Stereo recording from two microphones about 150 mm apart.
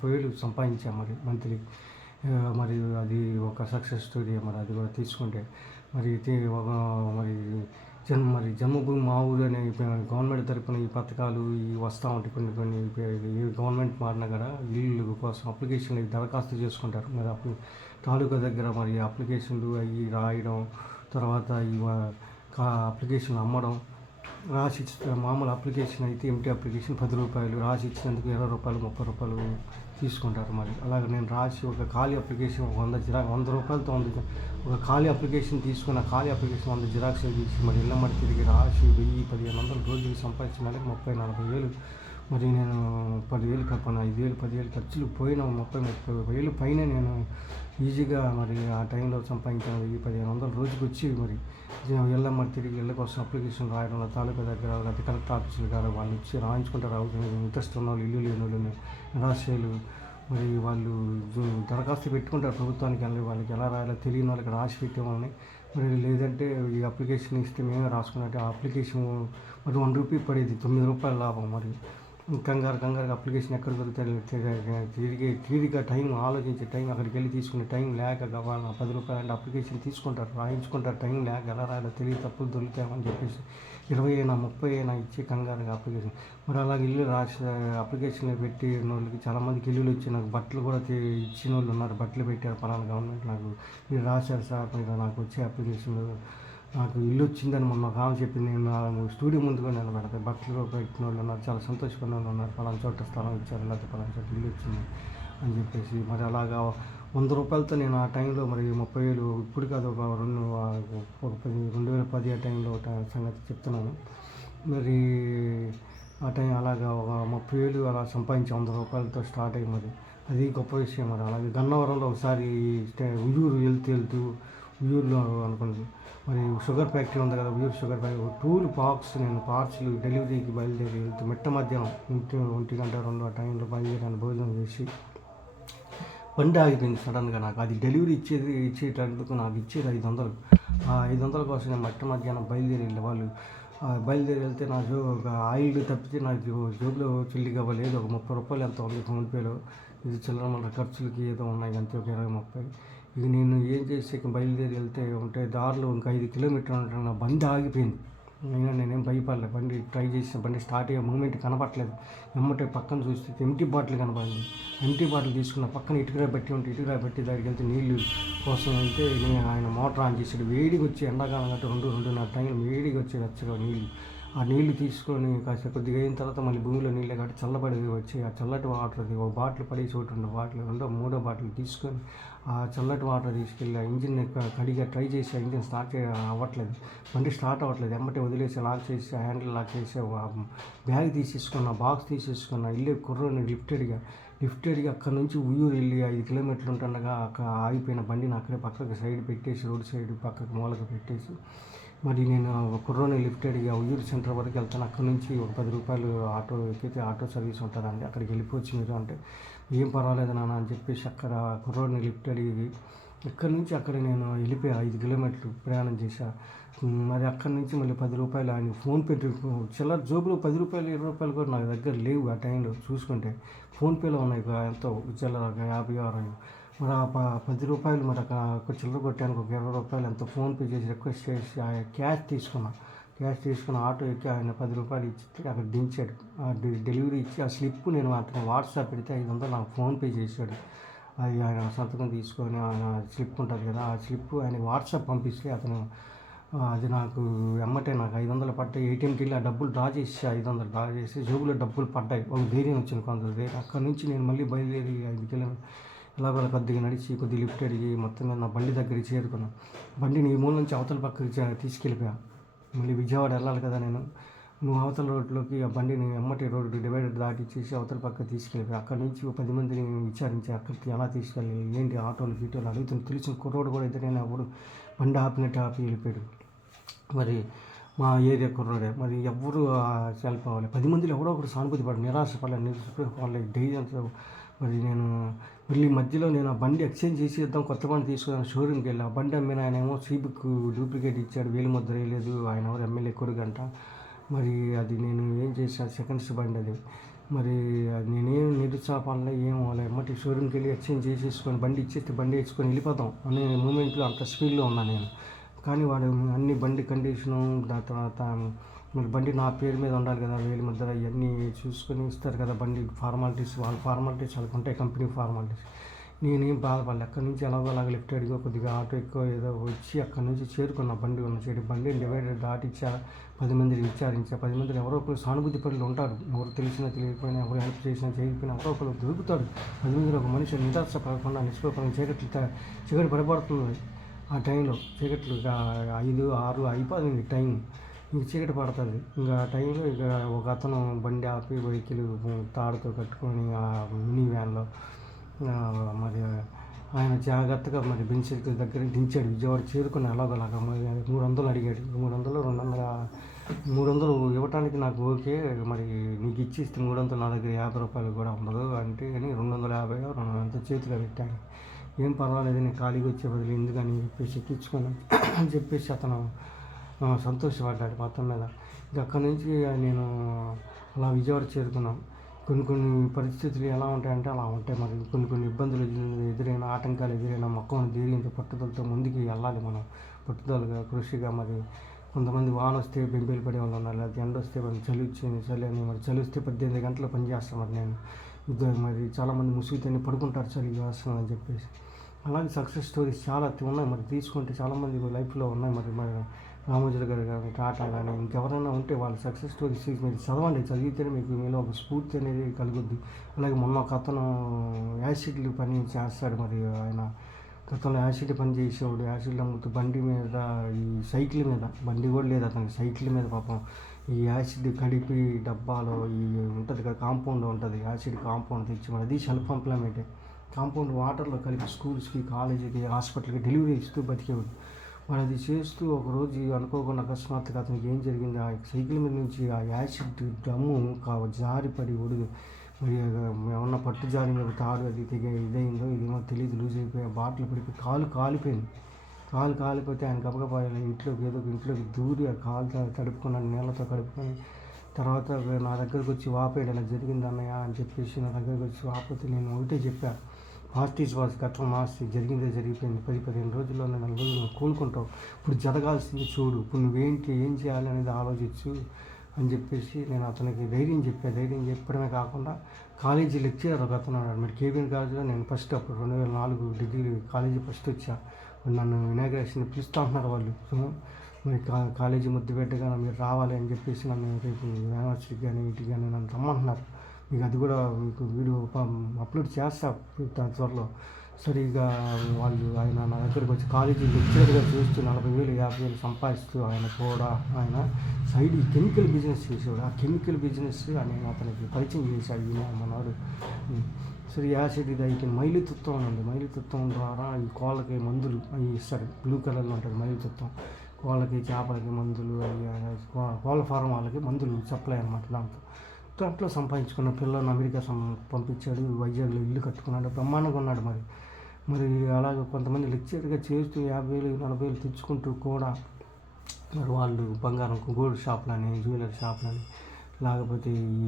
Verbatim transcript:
వేలు సంపాదించాం మరి మంత్లీ. మరి అది ఒక సక్సెస్ స్టోరీ. మరి అది కూడా తీసుకుంటే మరి మరి జన్మ మరి జన్మభూమి మా ఊరు అనే గవర్నమెంట్ తరపున ఈ పథకాలు ఈ వస్తూ ఉంటాయి. కొన్ని కొన్ని గవర్నమెంట్ మారినా కూడా ఇల్లు కోసం అప్లికేషన్లు దరఖాస్తు చేసుకుంటారు. మరి అప్పుడు తాలూకా దగ్గర మరి అప్లికేషన్లు అవి రాయడం, తర్వాత ఈ అప్లికేషన్ అమ్మడం, రాసి మామూలు అప్లికేషన్ అయితే ఎంటీ అప్లికేషన్ పది రూపాయలు, రాసి ఇచ్చినందుకు ఇరవై రూపాయలు ముప్పై రూపాయలు తీసుకుంటారు. మరి అలాగే నేను రాసి ఒక ఖాళీ అప్లికేషన్ వంద జిరా వంద రూపాయలతో వంద ఒక ఖాళీ అప్లికేషన్ తీసుకున్న ఖాళీ అప్లికేషన్ వంద జిరాక్స్లు తీసి మరి ఇళ్ళ మరి తిరిగి రాసి వెయ్యి పదిహేను వందలు రోజుకి సంపాదించడానికి ముప్పై నలభై వేలు మరి నేను పదివేలు కప్పను ఐదు వేలు పదివేలు ఖర్చులు పోయిన ముప్పై ముప్పై వేలు పైన నేను ఈజీగా మరి ఆ టైంలో సంపాదించాను. వెయ్యి పదిహేను వందలు రోజుకి వచ్చి మరి ఇళ్ళ మరి తిరిగి ఇళ్ళ కోసం అప్లికేషన్ రాయడం, తాలూకా దగ్గర లేకపోతే కలెక్టర్ ఆఫీసులు కాదు వాళ్ళు వచ్చి రాయించుకుంటారు. ఇంట్రెస్ట్ ఉన్న వాళ్ళు, ఇల్లు లేని వాళ్ళు, నిరాశ్రయులు మరి వాళ్ళు దరఖాస్తు పెట్టుకుంటారు ప్రభుత్వానికి. వెళ్ళి వాళ్ళకి ఎలా రాయాలో తెలియని వాళ్ళకి రాసి పెట్టేవాళ్ళని. మరి లేదంటే ఈ అప్లికేషన్ ఇస్తే మేమే రాసుకున్నట్టు ఆ అప్లికేషన్ మరి వన్ రూపీ పడేది, తొమ్మిది రూపాయల లాభం. మరి కంగారు కంగారుగా అప్లికేషన్ ఎక్కడ దొరుకుతాయి తిరిగి తీరిక టైం ఆలోచించే టైం అక్కడికి వెళ్ళి తీసుకునే టైం లేక వాళ్ళ పది రూపాయలు అంటే అప్లికేషన్ తీసుకుంటారు, రాయించుకుంటారు. టైం లేక ఎలా రాయాలో తెలియ తప్పులు దొరుకుతామని చెప్పేసి ఇరవై అయినా ముప్పై అయినా ఇచ్చే కంగారుగా అప్లికేషన్. మరి అలాగే ఇల్లు రాసి అప్లికేషన్లు పెట్టి వాళ్ళకి చాలామందికి ఇల్లులు వచ్చి నాకు బట్టలు కూడా ఇచ్చిన వాళ్ళు ఉన్నారు. బట్టలు పెట్టారు పలానా గవర్నమెంట్ నాకు మీరు రాశారు సార్, మీరు నాకు వచ్చే అప్లికేషన్లు నాకు ఇల్లు వచ్చిందని మొన్న ఒక ఆమె చెప్పింది. నేను స్టూడియో ముందుగా నిలబెడతాను. బట్టలు పెట్టిన వాళ్ళు ఉన్నారు, చాలా సంతోషపడిన వాళ్ళు ఉన్నారు. పలానా చోట స్థలం ఇచ్చారు, లేకపోతే పలానా చోట ఇల్లు వచ్చింది అని చెప్పేసి. మరి అలాగా వంద రూపాయలతో నేను ఆ టైంలో మరి ముప్పై వేలు ఇప్పుడు కాదు ఒక రెండు ఒక పది రెండు వేల పది ఆ టైంలో సంగతి చెప్తున్నాను. మరి ఆ టైం అలాగా ఒక ముప్పై వేలు అలా సంపాదించి వంద రూపాయలతో స్టార్ట్ అయ్యి మరి అది గొప్ప విషయం. మరి అలాగే గన్నవరంలో ఒకసారి ఉయ్యూరు వెళ్తూ వెళ్తూ ఉయ్యూరులో అనుకున్నది మరి షుగర్ ఫ్యాక్టరీ ఉంది కదా, Uyyuru sugar factory tool box నేను పార్సల్ డెలివరీకి బయలుదేరి వెళ్తూ మిట్ట మధ్యాహ్నం ఇంటి ఒంటి గంట రెండు ఆ టైంలో బయలుదేరాను. భోజనం చేసి బండి ఆగిపోయింది సడన్గా. నాకు అది డెలివరీ ఇచ్చేది ఇచ్చేటందుకు నాకు ఇచ్చేది ఐదు వందలు. ఆ ఐదు వందల కోసం నేను మిట్ట మధ్యాహ్నం బయలుదేరి వెళ్ళే వాళ్ళు బయలుదేరి వెళ్తే నా జో ఒక ఆయిల్ తప్పితే నాకు జోబులో చిల్లి కావలేదు. ఒక ముప్పై రూపాయలు ఎంత ఉంది ఫోన్పేలో. ఇది చిల్లర మన ఖర్చులకి ఏదో ఉన్నాయి అంతే, ఒక ఇరవై ముప్పై. ఇక నేను ఏం చేసి బయలుదేరి వెళ్తే ఉంటే దారిలో ఇంకా ఐదు కిలోమీటర్లు ఉంటాను. నా బండి ఆగిపోయింది. అయినా నేనేం భయపడలేదు. బండి ట్రై చేసిన బండి స్టార్ట్ అయ్యే మూమెంట్ కనపట్లేదు. ఎమ్మటే పక్కన చూస్తే ఎంటీ బాటిల్ కనపడింది. ఎంటీ బాటిల్ తీసుకున్న పక్కన ఇటుకరా బట్టి ఉంటే ఇటుకరా బట్టి దగ్గరికి వెళ్తే నీళ్ళు కోసం వెళ్తే నేను ఆయన మోటార్ ఆన్ చేసాడు. వేడికి వచ్చి ఎండాకాలం గట్ట రెండు రెండున్నర టైంలో వేడికి వచ్చేది వచ్చగా నీళ్ళు. ఆ నీళ్లు తీసుకొని కాస్త కొద్దిగా అయిన తర్వాత మళ్ళీ భూమిలో నీళ్ళే కాబట్టి చల్లబడి వచ్చి ఆ చల్లటి వాటర్ అది ఒక బాటిల్ పడేసి ఒకటి రెండు బాటిల్ రెండో మూడో బాటిల్ తీసుకొని ఆ చల్లటి వాటర్ తీసుకెళ్ళి ఆ ఇంజిన్ కడిగా ట్రై చేసి ఆ ఇంజిన్ స్టార్ట్ అవ్వట్లేదు. బండి స్టార్ట్ అవ్వట్లేదు. ఎమ్మటే వదిలేసి లాక్ చేసి ఆ హ్యాండిల్ లాక్ చేసి బ్యాగ్ తీసేసుకున్న బాక్స్ తీసేసుకున్న ఇల్లు కుర్రని లిఫ్టెడ్గా లిఫ్టెడ్గా అక్కడ నుంచి ఉయ్యూరు వెళ్ళి ఐదు కిలోమీటర్లు ఉంటుండగా అక్కడ ఆగిపోయిన బండిని అక్కడే పక్కకి సైడ్ పెట్టేసి రోడ్ సైడ్ పక్కకి మూలకి పెట్టేసి మరి నేను కుర్రోని లిఫ్టెడ్గా ఉయ్యూరు సెంటర్ వరకు వెళ్తాను. అక్కడ నుంచి ఒక పది రూపాయలు ఆటో ఎక్కితే ఆటో సర్వీస్ ఉంటుందండి, అక్కడికి వెళ్ళిపోవచ్చు మీరు అంటే ఏం పర్వాలేదు నాన్న అని చెప్పేసి అక్కడ కుర్రోని లిఫ్టెడ్ ఇక్కడి నుంచి అక్కడ నేను వెళ్ళిపోయా. ఐదు కిలోమీటర్లు ప్రయాణం చేశా. మరి అక్కడి నుంచి మళ్ళీ పది రూపాయలు ఆయన ఫోన్పే చిల్లర జోబులో పది రూపాయలు ఇరవై రూపాయలు కూడా నాకు దగ్గర లేవు. ఆ టైంలో చూసుకుంటే ఫోన్పేలో ఉన్నాయి ఎంతో చిల్లర యాభై ఆరు. మరి ఆ ప పది రూపాయలు మరి అక్కడ ఒక చిల్లర కొట్టానికి ఒక ఇరవై రూపాయలు ఎంతో ఫోన్పే చేసి రిక్వెస్ట్ చేసి ఆయన క్యాష్ తీసుకున్నా. క్యాష్ తీసుకుని ఆటో ఎక్కి ఆయన పది రూపాయలు ఇచ్చి అక్కడ దించాడు. డెలివరీ ఇచ్చి ఆ స్లిప్ నేను అతను వాట్సాప్ పెడితే ఐదు వందలు నాకు ఫోన్పే చేశాడు. అది ఆయన సంతకం తీసుకొని ఆయన స్లిప్ ఉంటుంది కదా, ఆ స్లిప్ ఆయన వాట్సాప్ పంపిస్తే అతను అది నాకు ఎమ్మటే నాకు ఐదు వందలు పడ్డాయి. ఏటీఎంకి వెళ్ళి ఆ డబ్బులు డ్రా చేసి ఐదు వందలు డ్రా చేసి జోబులో డబ్బులు పడ్డాయి. ఒక ధైర్యం వచ్చింది కొంత ధైర్యం. అక్కడ నుంచి నేను మళ్ళీ బయలుదేరి ఐదు కిలోమీటర్లు ఇలాగ కొద్దిగా నడిచి కొద్దిగా లిఫ్ట్ అడిగి మొత్తం మీద నా బండి దగ్గరికి చేరుకున్నాను. బండిని ఈ మూల నుంచి అవతల పక్కకి తీసుకెళ్ళిపోయా. మళ్ళీ విజయవాడ వెళ్ళాలి కదా నేను. నువ్వు అవతల రోడ్లోకి ఆ బండిని ఎమ్మటి రోడ్డు డివైడర్ దాటిచ్చేసి అవతల పక్క తీసుకెళ్ళిపోయి అక్కడి నుంచి పది మందిని విచారించి అక్కడికి ఎలా తీసుకెళ్ళి ఏంటి ఆటోలు గీటోలు అడుగుతుంది. తెలిసిన కుర్రోడు కూడా అయితే నేను అప్పుడు బండి ఆపినట్టు ఆపి వెళ్ళిపోయాడు. మరి మా ఏరియా కుర్రాడే మరి ఎవరు హెల్ప్ అవ్వాలి, పది మందిలో ఎవరో ఒకటి సానుభూతి పడాలి, నిరాశ పడాలి, నిరుపయోగపడాలి. డైలీ అంతా మరి నేను మళ్ళీ మధ్యలో నేను ఆ బండి ఎక్స్చేంజ్ చేసి ఇద్దాం, కొత్త బండి తీసుకుని షోరూమ్కి వెళ్ళి ఆ బండి అమ్మిన ఆయన ఏమో సీబుక్ డూప్లికేట్ ఇచ్చాడు, వేలు ముద్ర వేయలేదు, ఆయన ఎవరు ఎమ్మెల్యే కొడుకంట. మరి అది నేను ఏం చేశాను, సెకండ్స్ బండి అది. మరి నేనేం నిరుత్సాహపడలే, ఏం అవ్వాలి, ఎమ్మటి షోరూమ్కి వెళ్ళి ఎక్స్చేంజ్ చేసేసుకొని బండి ఇచ్చేస్తే బండి వేసుకొని వెళ్ళిపోతాం అనే మూమెంట్లో అంత స్పీడ్లో ఉన్నాను నేను. కానీ వాడు అన్ని బండి కండిషను, దాని తర్వాత మరి బండి నా పేరు మీద ఉండాలి కదా, వేలు ముద్ర ఇవన్నీ చూసుకొని ఇస్తారు కదా బండి ఫార్మాలిటీస్, వాళ్ళ ఫార్మాలిటీస్ వాళ్ళకు ఉంటాయి, కంపెనీ ఫార్మాలిటీస్. నేనేం బాధపడలే, అక్కడి నుంచి ఎలాగో అలాగ లెఫ్ట్ అడిగో కొద్దిగా ఆటో ఎక్కువ ఏదో వచ్చి అక్కడి నుంచి చేరుకున్న బండి ఉన్న చెడు బండిని డివైడర్ దాటిచ్చా, పది మందిని విచారించా. పది మందిని ఎవరో ఒకరు సానుభూతి పనులు ఉంటారు, ఎవరు తెలిసినా తెలియకపోయినా, ఎవరు హెల్ప్ చేసినా చేయకపోయినా ఎవరో ఒకరు దొరుకుతాడు. పది మందిలో ఒక మనిషి నిరాశ పడకుండా నిష్పేపరం చీకట్లు చీకటి పడిపడుతుంది. ఆ టైంలో చీకట్లు ఐదు ఆరు అయిపోతుంది టైం, ఇంక చీకటి పడుతుంది. ఇంకా టైంలో ఇక ఒక అతను బండి ఆపి వెహికల్ తాడుతో కట్టుకొని ఆ మినీ వ్యాన్లో మరి ఆయన జాగ్రత్తగా మరి బెంచర్కి దగ్గర దించాడు. విజయవాడ చేరుకుని అలాగలాగా మూడు వందలు అడిగాడు. మూడు వందలు రెండు వందల మూడు వందలు ఇవ్వటానికి నాకు ఓకే, మరి నీకు ఇచ్చి ఇస్తే మూడు వందలు నా దగ్గర యాభై రూపాయలు కూడా ఉండదు అంటే కానీ రెండు వందల యాభై రెండు వందల చేతిలో పెట్టాను. ఏం పర్వాలేదు, నేను ఖాళీగా వచ్చే బదులు ఎందుకని చెప్పేసి ఎక్కించుకున్నాను అని చెప్పేసి అతను సంతోషపడ్డాడు మొత్తం మీద. ఇంకా అక్కడి నుంచి నేను అలా విజయవాడ చేరుకున్నాం. కొన్ని కొన్ని పరిస్థితులు ఎలా ఉంటాయంటే అలా ఉంటాయి. మరి కొన్ని కొన్ని ఇబ్బందులు ఎదురైన, ఆటంకాలు ఎదురైన మొక్కను ధైర్యంతో పట్టుదలతో ముందుకు వెళ్ళాలి మనం, పట్టుదలగా కృషిగా. మరి కొంతమంది వాన వస్తే బెంబేలు పడే వాళ్ళు ఉన్నారు, లేదా ఎండ వస్తే మరి చలి వచ్చింది చలి అని మరి చలి వస్తే పద్దెనిమిది గంటలు పనిచేస్తాను మరి నేను. మరి చాలామంది ముసుగుతోనే పడుకుంటారు చలి వేస్తుందని చెప్పేసి. అలాగే సక్సెస్ స్టోరీస్ చాలా ఉన్నాయి, మరి తీసుకుంటే చాలామంది లైఫ్లో ఉన్నాయి. మరి మరి రామోజీరావు గారు కానీ, టాటా కానీ, ఇంకెవరైనా ఉంటే వాళ్ళ సక్సెస్ స్టోరీస్ మీరు చదవండి, చదివితేనే మీకు మీలో ఒక స్ఫూర్తి అనేది కలుగుద్ది. అలాగే మొన్న ఒక అతను యాసిడ్లు పని చేస్తాడు, మరి ఆయన గతంలో యాసిడ్ పని చేసేవాడు, యాసిడ్లు అమ్ముతూ బండి మీద ఈ సైకిల్ మీద, బండి కూడా లేదు అతనికి, సైకిల్ మీద పాపం ఈ యాసిడ్ కడిపి డబ్బాలో ఈ ఉంటుంది కదా కాంపౌండ్ ఉంటుంది, యాసిడ్ కాంపౌండ్ తెచ్చి మరి అది సెల్ఫ్ ఎంప్లాయ్మెంటే. కాంపౌండ్ వాటర్లో కలిపి స్కూల్స్కి, కాలేజీకి, హాస్పిటల్కి డెలివరీ ఇస్తూ బతికేవాడు. వాడు అది చేస్తూ ఒకరోజు అనుకోకుండా అకస్మాత్తుగా అతనికి ఏం జరిగింది, ఆ సైకిల్ మీద నుంచి ఆ యాసిడ్ డ్రమ్ము కా జారిపడి ఒడుగు మరి ఏమన్నా పట్టు జారి మీద తాడు అది తెగ ఇదైందో ఇదేమో తెలియదు, లూజ్ అయిపోయి ఆ బాటిల్ పడిపోయి కాలు కాలిపోయింది. కాలు కాలిపోతే ఆయన గబగబా ఇంట్లోకి ఏదో ఇంట్లోకి దూరి ఆ కాలు తడుపుకున్నాడు, నీళ్ళతో కడుపుకొని. తర్వాత నా దగ్గరకు వచ్చి వాపేయడం ఇలా జరిగింది అన్నయ్య అని చెప్పేసి నా దగ్గరకు వచ్చి వాపోతే నేను ఒకటే చెప్పాను, పాస్ట్ ఈజ్ వాస్ గతం మాస్తి, జరిగిందే జరిగిపోయింది, పది పదిహేను రోజుల్లో నెల రోజులు నువ్వు కోలుకుంటావు, ఇప్పుడు జరగాల్సింది చూడు, ఇప్పుడు నువ్వేంటి ఏం చేయాలి అనేది ఆలోచించు అని చెప్పేసి నేను అతనికి ధైర్యం చెప్పాను. ధైర్యం చెప్పడమే కాకుండా కాలేజీ లెక్చరర్ ఒక అతను ఉన్నాడు, మరి కేబిఎన్ కాలేజీలో నేను ఫస్ట్ అప్పుడు రెండు వేల నాలుగు డిగ్రీ కాలేజీ ఫస్ట్ వచ్చా. నన్ను ఇనాగ్రేషన్ పిలుస్తూ ఉంటున్నారు వాళ్ళు, మరి కా కాలేజీ ముద్దు పెట్టగా మీరు రావాలి అని చెప్పేసి నన్ను రేపు యూనివర్సిటీకి కానీ ఇంటికి కానీ నన్ను రమ్మంటున్నారు. మీకు అది కూడా మీకు వీడియో అప్లోడ్ చేస్తా త్వరలో. సరిగా వాళ్ళు ఆయన నా దగ్గరికి వచ్చి కాలేజీ లెక్చరర్గా చూస్తూ నలభై వేలు యాభై వేలు సంపాదిస్తూ ఆయన కూడా ఆయన సైడ్ కెమికల్ బిజినెస్ చేసేవాడు. ఆ కెమికల్ బిజినెస్ నేను అతనికి పరిచయం చేశాడు ఈయన మనవాడు. సరే యాసిడ్ ఇది అయిపోయింది, మైలుతత్వం ఉంది, మైలుతత్వం ద్వారా ఈ కోళ్ళకి మందులు అవి ఇస్తాడు, బ్లూ కలర్లో ఉంటుంది మైలుతత్వం. కోళ్ళకి చేపలకి మందులు, కోళ్ళ ఫారం వాళ్ళకి మందులు సప్లై అనమాట. దాంతో దాంట్లో సంపాదించుకున్న పిల్లలను అమెరికా పంపించాడు, వైజాగ్లో ఇల్లు కట్టుకున్నాడు, బ్రహ్మాండంగా ఉన్నాడు. మరి మరి అలాగే కొంతమంది లెక్చర్గా చేస్తూ యాభై వేలు నలభై వేలు తెచ్చుకుంటూ కూడా మరి వాళ్ళు బంగారం గోల్డ్ షాపులని, జ్యువెలరీ షాపులని, లేకపోతే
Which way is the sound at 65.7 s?
50° left (ahead or behind).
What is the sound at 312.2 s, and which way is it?
Speech, 40° left (ahead or behind).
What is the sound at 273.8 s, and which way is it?
A man's voice, 40° left (ahead or behind).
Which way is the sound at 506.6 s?
15° left (ahead or behind).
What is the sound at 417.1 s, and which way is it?
Speech, 30° left (ahead or behind).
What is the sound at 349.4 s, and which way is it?
Speech, 40° left (ahead or behind).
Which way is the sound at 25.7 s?
45° left (ahead or behind).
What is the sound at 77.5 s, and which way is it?
A man's voice, 45° left (ahead or behind).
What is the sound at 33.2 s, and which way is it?
A man's voice, 30° left (ahead or behind).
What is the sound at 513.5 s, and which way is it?
A man's voice, 40° left (ahead or behind).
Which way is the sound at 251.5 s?
30° left (ahead or behind).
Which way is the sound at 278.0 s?
45° left (ahead or behind).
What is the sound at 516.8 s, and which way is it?
Speech, 20° left (ahead or behind).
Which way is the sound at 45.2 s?
35° left (ahead or behind).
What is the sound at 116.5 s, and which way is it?
Speech, 35° left (ahead or behind).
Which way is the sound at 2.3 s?
40° left (ahead or behind).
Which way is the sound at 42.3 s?
50° left (ahead or behind).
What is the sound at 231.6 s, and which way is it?
Speech, 35° left (ahead or behind).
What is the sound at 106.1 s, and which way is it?
A man's voice, 35° left (ahead or behind).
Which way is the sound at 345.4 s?
35° left (ahead or behind).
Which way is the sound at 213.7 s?
45° left (ahead or behind).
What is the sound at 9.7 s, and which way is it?
Speech, 35° left (ahead or behind).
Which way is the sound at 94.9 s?
35° left (ahead or behind).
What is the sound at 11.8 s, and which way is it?
Speech, 30° left (ahead or behind).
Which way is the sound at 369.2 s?
50° left (ahead or behind).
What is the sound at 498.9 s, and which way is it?
A man's voice, 45° left (ahead or behind).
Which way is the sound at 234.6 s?
30° left (ahead or behind).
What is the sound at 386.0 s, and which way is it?
Speech, 55° left (ahead or behind).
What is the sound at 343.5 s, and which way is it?
Speech, 35° left (ahead or behind).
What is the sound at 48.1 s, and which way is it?
Speech, 40° left (ahead or behind).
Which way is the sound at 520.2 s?
30° left (ahead or behind).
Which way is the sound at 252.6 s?
40° left (ahead or behind).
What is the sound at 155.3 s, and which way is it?
Speech, 45° left (ahead or behind).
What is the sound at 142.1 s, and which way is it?
Speech, 50° left (ahead or behind).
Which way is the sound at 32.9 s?
40° left (ahead or behind).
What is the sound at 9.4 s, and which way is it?
Speech, 50° left (ahead or behind).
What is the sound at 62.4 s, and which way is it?
Speech, 40° left (ahead or behind).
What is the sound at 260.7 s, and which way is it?
A man's voice, 40° left (ahead or behind).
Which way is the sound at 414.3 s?
45° left (ahead or behind).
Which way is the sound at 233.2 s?
35° left (ahead or behind).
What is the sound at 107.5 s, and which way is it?
Speech, 45° left (ahead or behind).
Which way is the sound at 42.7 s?
35° left (ahead or behind).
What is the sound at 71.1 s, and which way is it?
A man's voice, 35° left (ahead or behind).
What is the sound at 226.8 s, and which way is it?
Speech, 40° left (ahead or behind).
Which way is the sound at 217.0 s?
40° left (ahead or behind).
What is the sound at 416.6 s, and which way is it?
Speech, 40° left (ahead or behind).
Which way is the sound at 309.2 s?
45° left (ahead or behind).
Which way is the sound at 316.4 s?
35° left (ahead or behind).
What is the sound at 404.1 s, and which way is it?
Speech, 30° left (ahead or behind).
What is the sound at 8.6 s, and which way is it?
Speech, 30° left (ahead or behind).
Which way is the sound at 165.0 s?
35° left (ahead or behind).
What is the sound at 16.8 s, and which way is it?
Speech, 35° left (ahead or behind).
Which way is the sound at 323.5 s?
40° left (ahead or behind).